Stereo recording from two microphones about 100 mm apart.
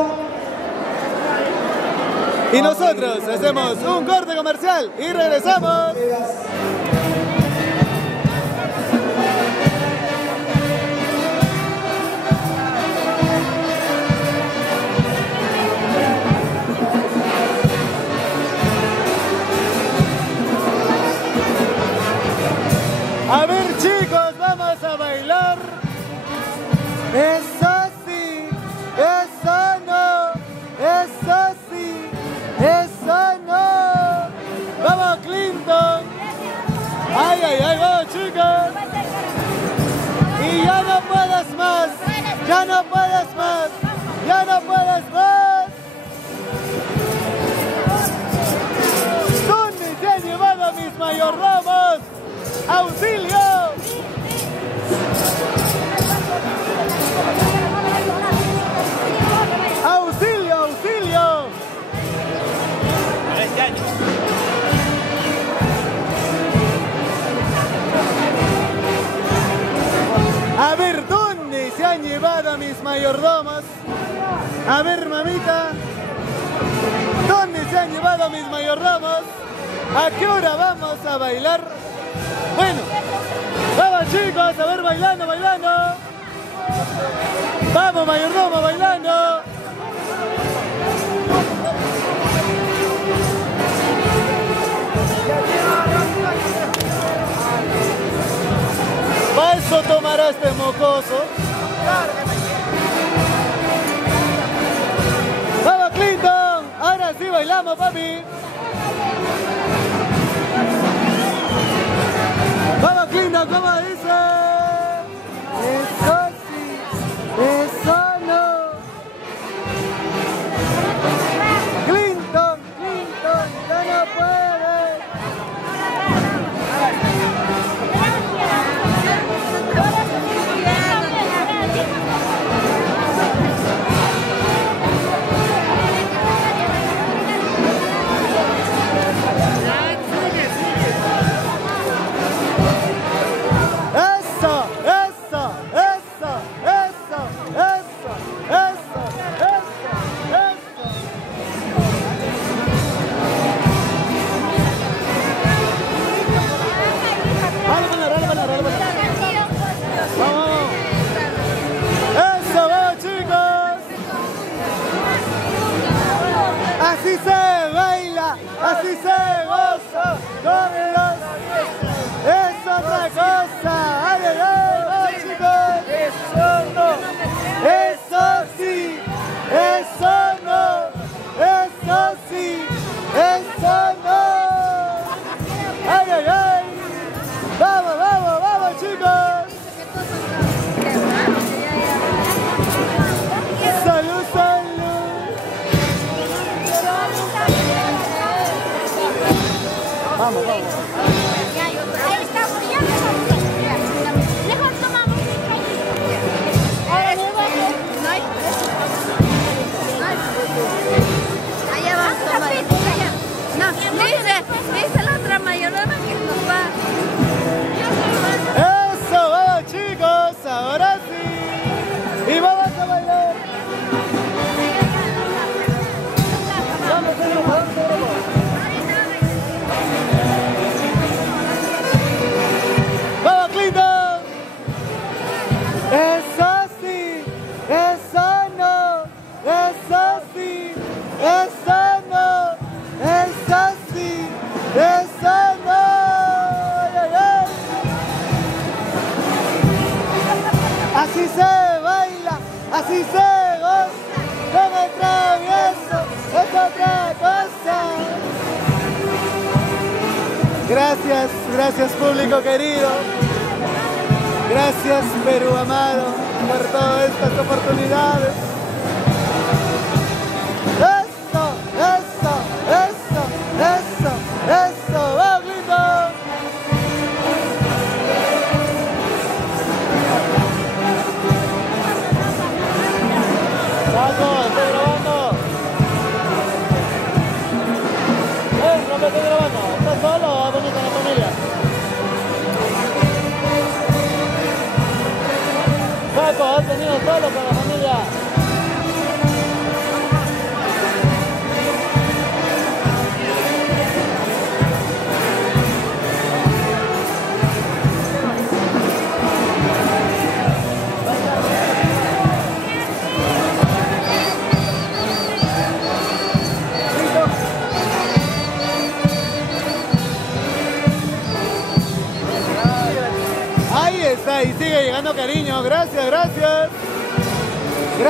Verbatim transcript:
Y nosotros hacemos un corte comercial y regresamos. A ver, chicos, vamos a bailar. Eso sí, eso no, eso sí, eso no. Vamos, Clinton. Ay, ay, ay, vamos, chicos. Y ya no puedes más, ya no puedes más, ya no puedes más. ¿Dónde te han llevado a mis mayordomos? ¡Auxilio! ¡Auxilio, auxilio! Este año. A ver, ¿dónde se han llevado a mis mayordomos? A ver, mamita. ¿Dónde se han llevado a mis mayordomos? ¿A qué hora vamos a bailar? Bueno, vamos chicos, a ver, bailando, bailando. Vamos, mayordomo, bailando. ¿Para eso tomará este mocoso? ¡Vamos, Clinton! Ahora sí bailamos, papi. ¡Vamos, Clinton! ¿Cómo dice? Eso sí, eso no. Clinton, Clinton, ya no puede. Así se baila, así se goza, con los... Es otra cosa, aleluya, chicos. Eso no, eso sí, eso no, eso sí, eso no. Ay, ay, ay. Vamos, vamos, vamos, chicos. Salud, salud. Vamos, vamos. Ahí estamos, ya mejor tomamos un caído. Ahora me voy a... No hay... Allá vamos a tomar. No, dice, dice la otra mayorona que nos va. Eso, vamos chicos, ahora sí. Y vamos a bailar. Vamos, vamos, vamos. Eso sí, eso no, eso sí, eso no, eso sí, eso no. Ay, ay. Así se baila, así se goza, yo me travieso, es otra cosa. Gracias, gracias público querido. Gracias Perú amado por todas estas oportunidades. Eso, eso, eso, eso, eso, vamos lindo. Vamos, estoy grabando. Eh, no me estoy grabando. ¿Estás solo o vas a venir con la familia? Paco, has venido solo con la familia. Ahí está, y sigue llegando cariño. Gracias, gracias. Gracias.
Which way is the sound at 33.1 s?
35° right (ahead or behind).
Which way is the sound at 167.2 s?
15° right (ahead or behind).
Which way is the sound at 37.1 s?
Centre (ahead or behind).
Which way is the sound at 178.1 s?
Centre (ahead or behind).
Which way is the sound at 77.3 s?
25° right (ahead or behind).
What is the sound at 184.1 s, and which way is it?
Crowd, 5° right (ahead or behind).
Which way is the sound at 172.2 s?
25° right (ahead or behind).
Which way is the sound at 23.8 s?
40° right (ahead or behind).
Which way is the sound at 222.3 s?
20° left (ahead or behind).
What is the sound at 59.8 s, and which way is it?
Music, 35° left (ahead or behind).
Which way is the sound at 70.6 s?
25° right (ahead or behind).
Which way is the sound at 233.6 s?
10° left (ahead or behind).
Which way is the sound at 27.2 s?
35° right (ahead or behind).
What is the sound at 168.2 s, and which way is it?
Crowd, 20° right (ahead or behind).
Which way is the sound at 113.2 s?
30° left (ahead or behind).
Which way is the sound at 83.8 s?
15° left (ahead or behind).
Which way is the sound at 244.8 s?
Centre (ahead or behind).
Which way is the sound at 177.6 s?
15° right (ahead or behind).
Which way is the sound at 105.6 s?
15° left (ahead or behind).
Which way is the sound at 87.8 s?
20° right (ahead or behind).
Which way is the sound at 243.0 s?
10° right (ahead or behind).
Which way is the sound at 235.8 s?
15° left (ahead or behind).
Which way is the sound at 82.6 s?
Centre (ahead or behind).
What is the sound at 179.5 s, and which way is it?
Music, 15° right (ahead or behind).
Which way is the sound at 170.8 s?
20° right (ahead or behind).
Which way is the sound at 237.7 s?
25° left (ahead or behind).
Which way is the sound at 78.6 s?
15° left (ahead or behind).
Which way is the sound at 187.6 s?
15° right (ahead or behind).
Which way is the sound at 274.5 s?
Centre (ahead or behind).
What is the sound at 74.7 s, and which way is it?
A man's voice, 30° right (ahead or behind).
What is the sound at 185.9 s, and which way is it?
Music, 15° right (ahead or behind).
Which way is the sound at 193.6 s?
30° right (ahead or behind).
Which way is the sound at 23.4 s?
20° right (ahead or behind).